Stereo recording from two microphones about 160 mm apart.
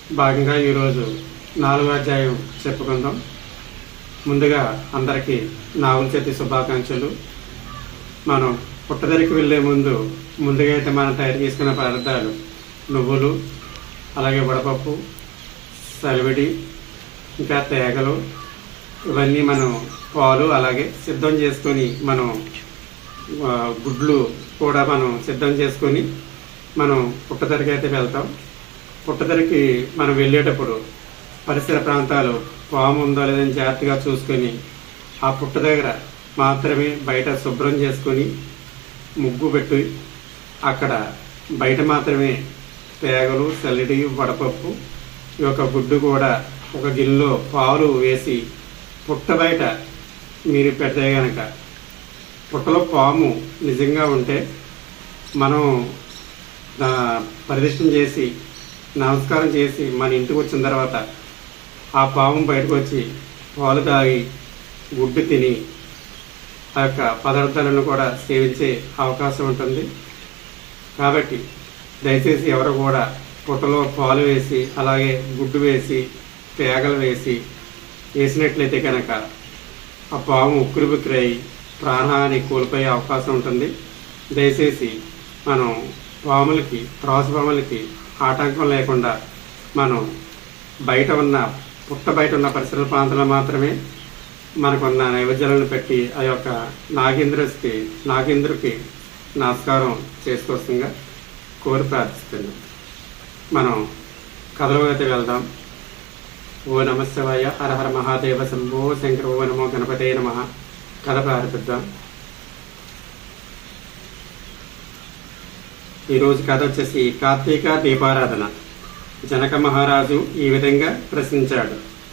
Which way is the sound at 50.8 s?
10° left (ahead or behind).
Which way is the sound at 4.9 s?
15° left (ahead or behind).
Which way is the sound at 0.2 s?
15° left (ahead or behind).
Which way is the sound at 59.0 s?
10° left (ahead or behind).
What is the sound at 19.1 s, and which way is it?
A man's voice, 10° left (ahead or behind).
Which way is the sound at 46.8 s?
10° left (ahead or behind).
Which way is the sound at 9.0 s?
15° left (ahead or behind).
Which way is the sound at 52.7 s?
10° left (ahead or behind).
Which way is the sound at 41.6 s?
10° left (ahead or behind).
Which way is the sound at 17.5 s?
15° left (ahead or behind).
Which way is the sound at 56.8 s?
10° left (ahead or behind).